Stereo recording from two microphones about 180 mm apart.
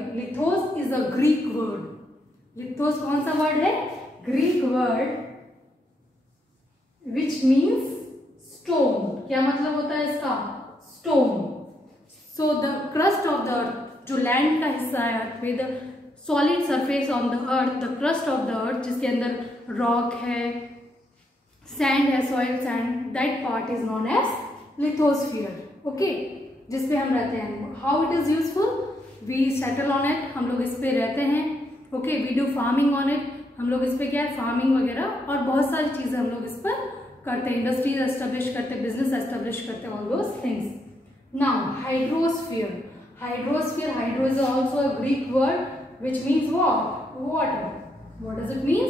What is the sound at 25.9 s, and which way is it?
A woman's voice, 20° left (ahead or behind).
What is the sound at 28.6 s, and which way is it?
A woman's voice, 20° left (ahead or behind).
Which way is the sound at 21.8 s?
5° left (ahead or behind).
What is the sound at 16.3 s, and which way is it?
A woman's voice, 5° left (ahead or behind).